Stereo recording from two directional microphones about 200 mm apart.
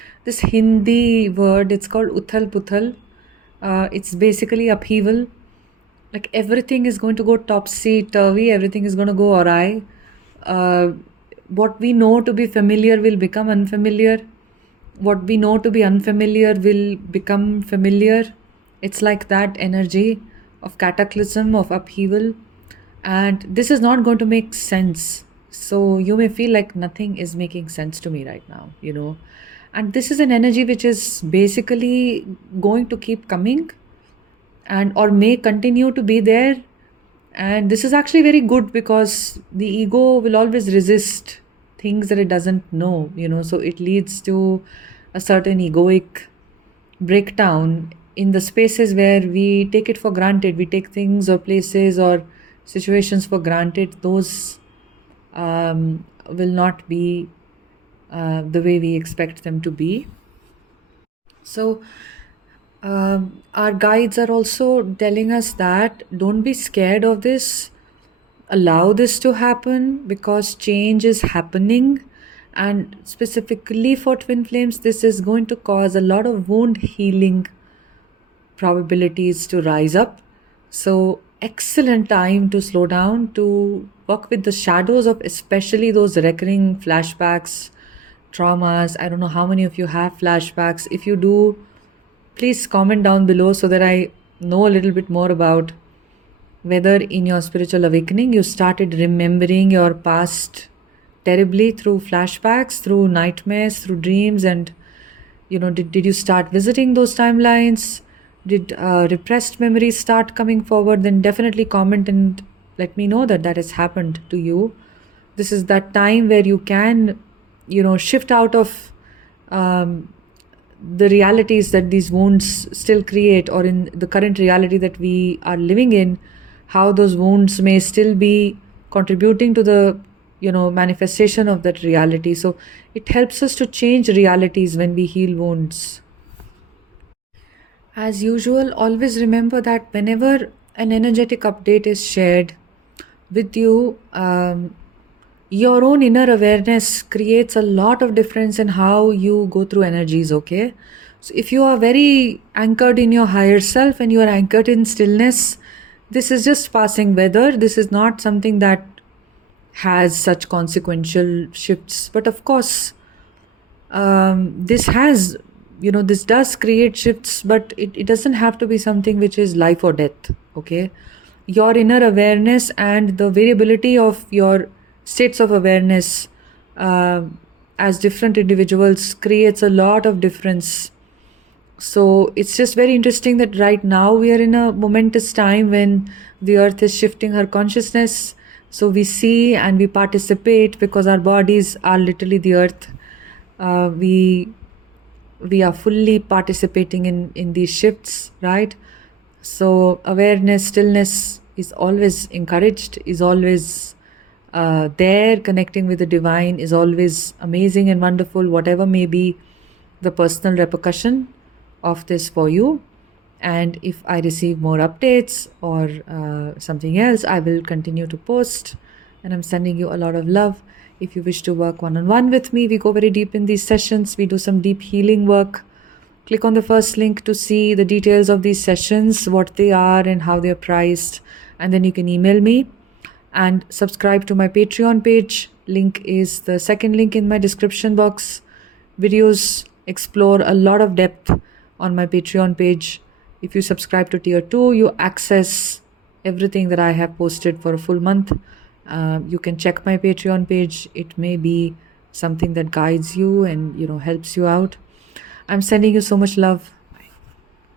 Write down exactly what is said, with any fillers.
This Hindi word, it's called Uthal Puthal. Uh, it's basically upheaval. Like everything is going to go topsy-turvy, everything is going to go awry. Uh, what we know to be familiar will become unfamiliar. What we know to be unfamiliar will become familiar. It's like that energy of cataclysm, of upheaval. And this is not going to make sense. So you may feel like nothing is making sense to me right now, you know. And this is an energy which is basically going to keep coming and or may continue to be there. And this is actually very good because the ego will always resist things that it doesn't know, you know. So it leads to a certain egoic breakdown in the spaces where we take it for granted. We take things or places or situations for granted. Those um, will not be uh, the way we expect them to be. So um, our guides are also telling us that don't be scared of this. Allow this to happen because change is happening. And specifically for twin flames, this is going to cause a lot of wound healing probabilities to rise up. So excellent time to slow down, to work with the shadows of especially those recurring flashbacks, traumas. I don't know how many of you have flashbacks. If you do, please comment down below so that I know a little bit more about whether in your spiritual awakening you started remembering your past terribly through flashbacks, through nightmares, through dreams, and you know, did, did you start visiting those timelines? Did uh, repressed memories start coming forward? Then definitely comment and let me know that that has happened to you. This is that time where you can, you know, shift out of um, the realities that these wounds still create, or in the current reality that we are living in, how those wounds may still be contributing to the, you know, manifestation of that reality. So it helps us to change realities when we heal wounds. As usual, always remember that whenever an energetic update is shared with you, um, your own inner awareness creates a lot of difference in how you go through energies, okay? So if you are very anchored in your higher self and you are anchored in stillness, this is just passing weather. This is not something that has such consequential shifts. But of course, um, this has, you know, this does create shifts, but it, it doesn't have to be something which is life or death, okay? Your inner awareness and the variability of your states of awareness uh, as different individuals creates a lot of difference. So it's just very interesting that right now we are in a momentous time when the earth is shifting her consciousness. So we see and we participate because our bodies are literally the earth. Uh, we we are fully participating in, in these shifts, right? So awareness, stillness is always encouraged, is always uh, there. Connecting with the divine is always amazing and wonderful, whatever may be the personal repercussion of this for you. And if I receive more updates or uh, something else, I will continue to post. And I'm sending you a lot of love. If you wish to work one-on-one with me, we go very deep in these sessions. We do some deep healing work. Click on the first link to see the details of these sessions, what they are and how they are priced. And then you can email me and subscribe to my Patreon page. Link is the second link in my description box. Videos explore a lot of depth on my Patreon page. If you subscribe to tier two, you access everything that I have posted for a full month. Uh, you can check my Patreon page. It may be something that guides you and, you know, helps you out. I'm sending you so much love.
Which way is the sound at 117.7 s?
40° right (ahead or behind).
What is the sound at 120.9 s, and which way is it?
A woman's voice, 40° right (ahead or behind).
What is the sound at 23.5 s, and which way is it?
A woman's voice, 45° right (ahead or behind).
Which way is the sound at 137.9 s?
45° right (ahead or behind).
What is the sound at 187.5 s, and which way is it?
Speech, 40° right (ahead or behind).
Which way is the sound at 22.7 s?
45° right (ahead or behind).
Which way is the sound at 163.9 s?
45° right (ahead or behind).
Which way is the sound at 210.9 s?
40° right (ahead or behind).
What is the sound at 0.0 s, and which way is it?
Speech, 45° right (ahead or behind).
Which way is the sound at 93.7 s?
40° right (ahead or behind).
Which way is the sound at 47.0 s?
45° right (ahead or behind).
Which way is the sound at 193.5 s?
45° right (ahead or behind).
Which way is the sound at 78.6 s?
45° right (ahead or behind).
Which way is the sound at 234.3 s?
45° right (ahead or behind).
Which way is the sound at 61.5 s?
45° right (ahead or behind).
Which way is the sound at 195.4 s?
40° right (ahead or behind).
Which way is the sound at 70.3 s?
40° right (ahead or behind).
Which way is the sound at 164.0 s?
45° right (ahead or behind).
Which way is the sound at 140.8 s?
45° right (ahead or behind).